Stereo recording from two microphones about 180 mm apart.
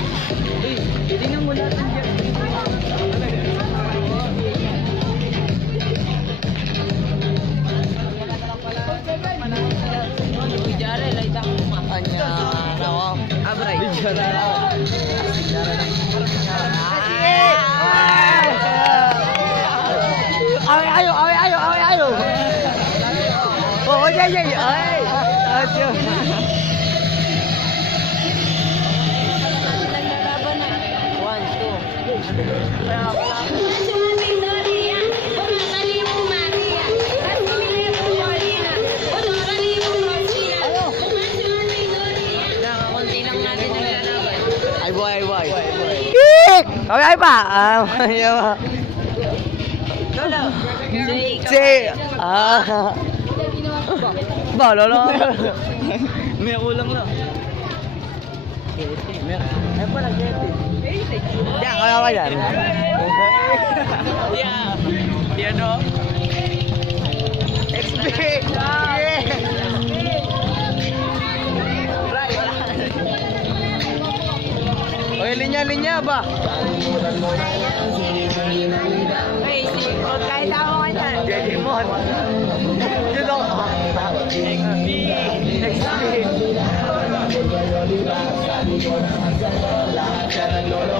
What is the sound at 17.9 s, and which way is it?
Crowd, 40° left (ahead or behind).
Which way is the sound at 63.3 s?
25° left (ahead or behind).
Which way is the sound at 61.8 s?
30° left (ahead or behind).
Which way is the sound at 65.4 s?
5° right (ahead or behind).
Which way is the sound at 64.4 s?
35° left (ahead or behind).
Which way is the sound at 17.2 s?
40° left (ahead or behind).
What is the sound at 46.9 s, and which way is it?
Speech, 5° left (ahead or behind).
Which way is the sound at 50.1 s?
15° left (ahead or behind).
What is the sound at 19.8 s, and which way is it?
Run, 55° right (ahead or behind).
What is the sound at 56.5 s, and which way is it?
Speech, 45° left (ahead or behind).